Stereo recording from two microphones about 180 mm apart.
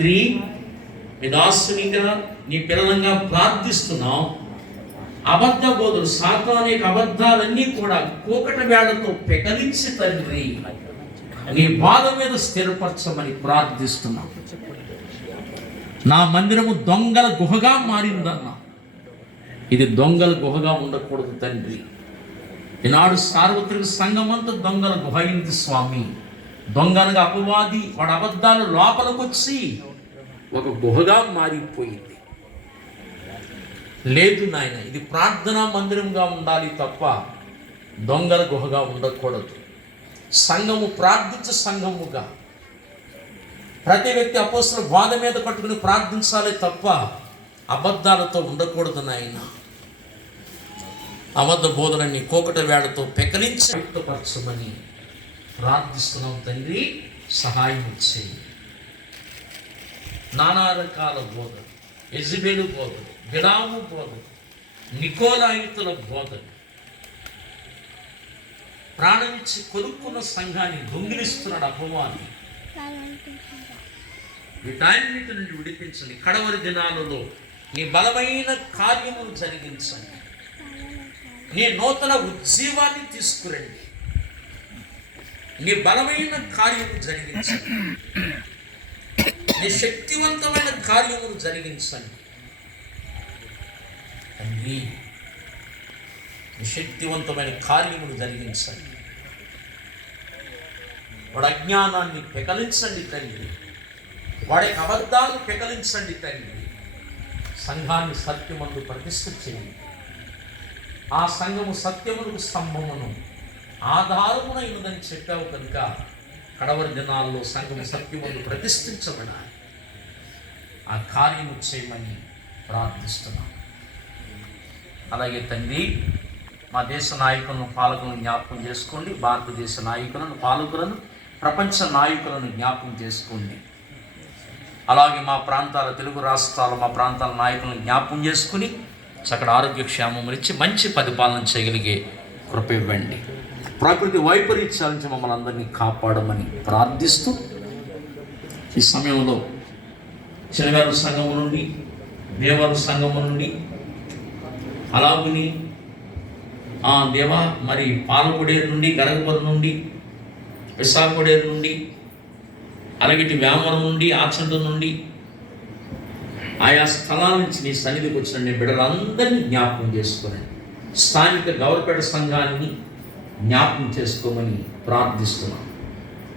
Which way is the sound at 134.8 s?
Centre (ahead or behind).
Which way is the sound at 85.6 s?
65° right (ahead or behind).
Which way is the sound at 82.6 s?
55° right (ahead or behind).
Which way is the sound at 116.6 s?
60° left (ahead or behind).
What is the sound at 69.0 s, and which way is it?
A man's voice, 65° right (ahead or behind).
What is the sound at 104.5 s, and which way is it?
A man's voice, 15° right (ahead or behind).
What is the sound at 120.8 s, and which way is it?
A man's voice, 55° left (ahead or behind).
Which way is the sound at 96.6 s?
45° right (ahead or behind).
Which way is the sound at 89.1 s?
20° left (ahead or behind).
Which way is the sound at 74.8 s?
70° right (ahead or behind).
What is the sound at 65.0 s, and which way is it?
A man's voice, 70° right (ahead or behind).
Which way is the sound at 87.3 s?
15° right (ahead or behind).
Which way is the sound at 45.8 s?
10° left (ahead or behind).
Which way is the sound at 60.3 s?
65° right (ahead or behind).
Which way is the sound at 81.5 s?
40° right (ahead or behind).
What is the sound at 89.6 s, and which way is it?
A man's voice, 70° right (ahead or behind).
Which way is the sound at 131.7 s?
20° left (ahead or behind).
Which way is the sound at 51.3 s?
25° left (ahead or behind).